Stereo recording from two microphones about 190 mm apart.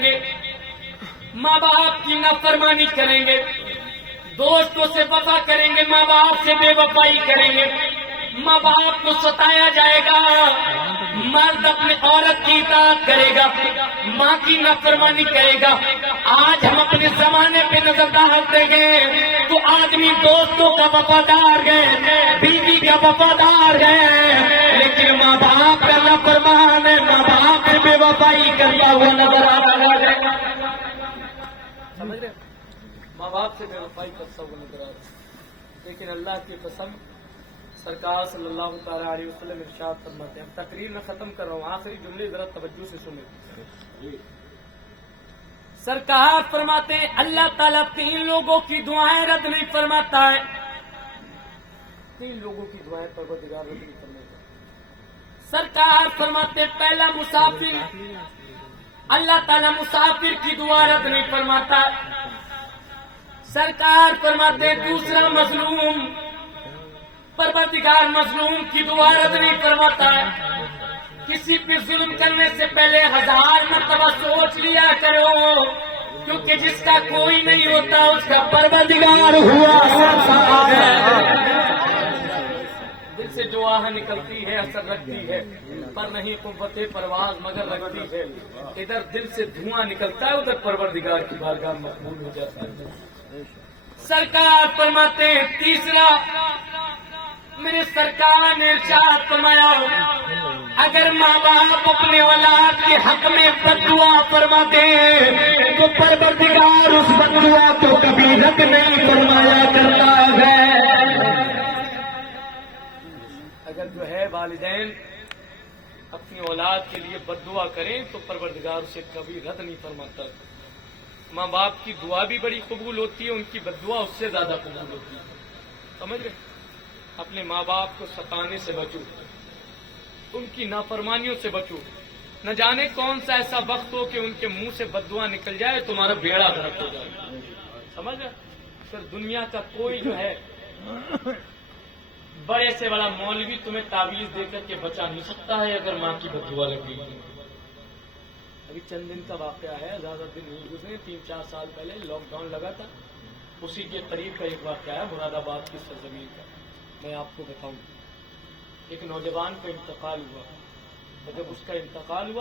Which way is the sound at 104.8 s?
55° right (ahead or behind).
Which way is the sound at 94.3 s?
15° right (ahead or behind).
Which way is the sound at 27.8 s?
55° right (ahead or behind).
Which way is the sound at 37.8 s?
15° right (ahead or behind).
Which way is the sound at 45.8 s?
15° right (ahead or behind).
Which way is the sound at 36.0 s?
20° right (ahead or behind).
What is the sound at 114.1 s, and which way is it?
A man's voice, 10° right (ahead or behind).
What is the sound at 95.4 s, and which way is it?
Music, 55° right (ahead or behind).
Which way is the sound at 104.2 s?
50° right (ahead or behind).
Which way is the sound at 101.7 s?
55° right (ahead or behind).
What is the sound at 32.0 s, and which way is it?
Speech, 15° right (ahead or behind).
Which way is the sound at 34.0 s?
20° right (ahead or behind).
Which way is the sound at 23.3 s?
60° right (ahead or behind).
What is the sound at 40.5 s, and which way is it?
Speech, 15° right (ahead or behind).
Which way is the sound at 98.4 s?
60° right (ahead or behind).